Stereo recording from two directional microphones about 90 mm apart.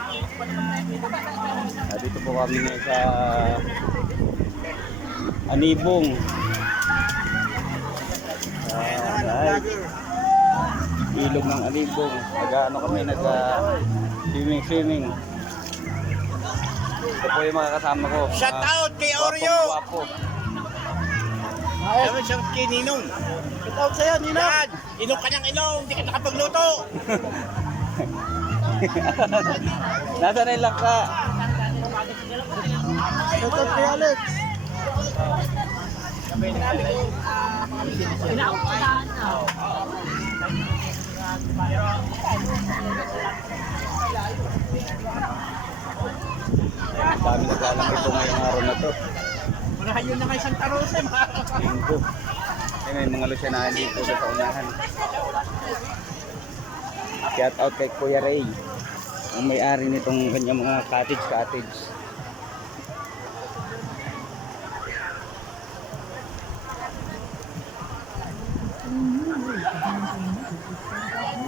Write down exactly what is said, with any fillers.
Uh, dito po kami ngayon sa Anibong. Uh, right. Ilog ng Anibong. Nag-ano kami, nag-swimming-swimming. Ito po yung mga kasama ko. Shout uh, out kay Oreo! Wapo, alam mo siyang kininong. Shout out sa'yo, Ninong! Inom ka ng inom, hindi ka nakapagluto! Nasa na ilang ka? Shout out kay Alex! Dami naglalang ito ngayong araw na to. Marahayon na kayo Santa Rosa, mga linggo. Eh, may mga Lucianahan dito sa unahan. Shout out kay Kuya Ray, ang may-ari nitong kanyang mga cottage cottage.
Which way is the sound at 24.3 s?
15° right (ahead or behind).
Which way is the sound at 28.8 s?
5° right (ahead or behind).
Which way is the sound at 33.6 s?
45° right (ahead or behind).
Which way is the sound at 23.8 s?
Centre (ahead or behind).